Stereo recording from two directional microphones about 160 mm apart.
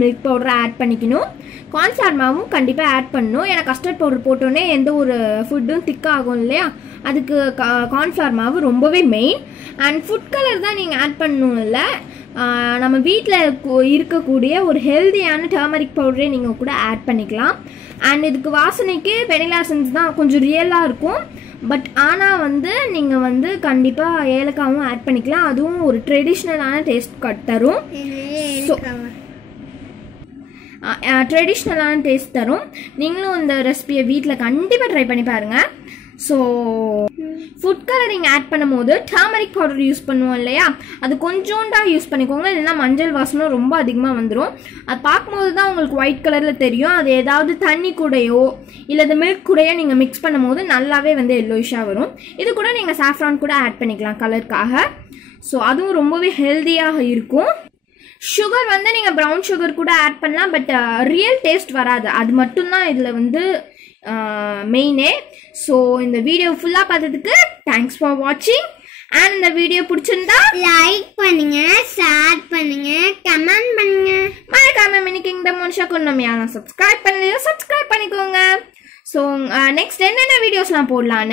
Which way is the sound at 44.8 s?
Centre (ahead or behind).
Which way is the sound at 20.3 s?
5° right (ahead or behind).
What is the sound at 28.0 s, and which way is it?
A woman's voice, 20° right (ahead or behind).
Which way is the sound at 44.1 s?
15° left (ahead or behind).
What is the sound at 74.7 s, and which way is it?
A woman's voice, 5° right (ahead or behind).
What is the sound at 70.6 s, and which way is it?
A child's voice, 20° right (ahead or behind).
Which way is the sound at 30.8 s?
5° right (ahead or behind).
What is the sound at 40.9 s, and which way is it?
A woman's voice, 25° left (ahead or behind).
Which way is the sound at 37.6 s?
5° right (ahead or behind).